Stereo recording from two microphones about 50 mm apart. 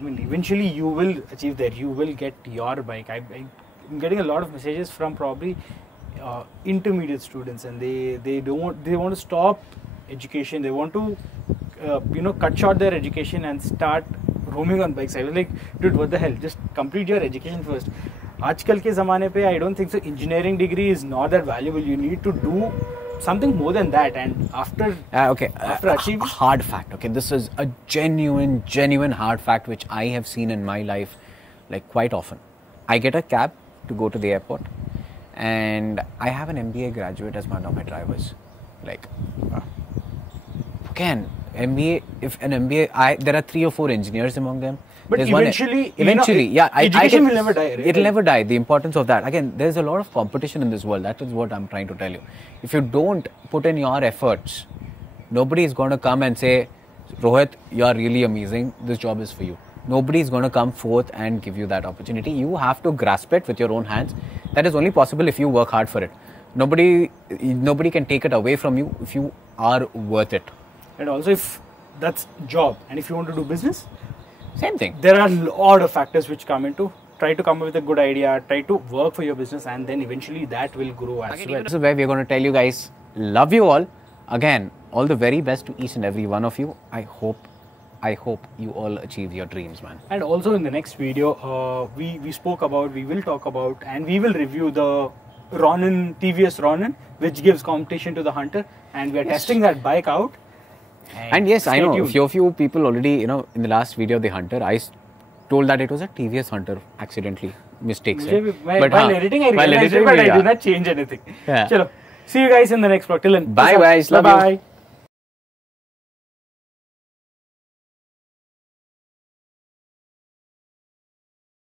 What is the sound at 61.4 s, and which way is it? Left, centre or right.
Speech, centre.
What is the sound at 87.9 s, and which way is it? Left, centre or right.
A man's voice, centre.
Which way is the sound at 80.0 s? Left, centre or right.
Centre.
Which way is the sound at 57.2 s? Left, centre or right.
Centre.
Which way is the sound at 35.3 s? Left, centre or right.
Centre.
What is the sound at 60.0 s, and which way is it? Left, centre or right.
Speech, centre.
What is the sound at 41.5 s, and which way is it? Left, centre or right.
A man's voice, centre.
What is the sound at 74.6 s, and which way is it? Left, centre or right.
Speech, right.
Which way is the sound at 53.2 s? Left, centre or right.
Centre.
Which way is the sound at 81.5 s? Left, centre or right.
Centre.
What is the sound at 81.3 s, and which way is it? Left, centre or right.
Speech, right.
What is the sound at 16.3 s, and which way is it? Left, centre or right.
Speech, centre.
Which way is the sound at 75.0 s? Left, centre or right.
Centre.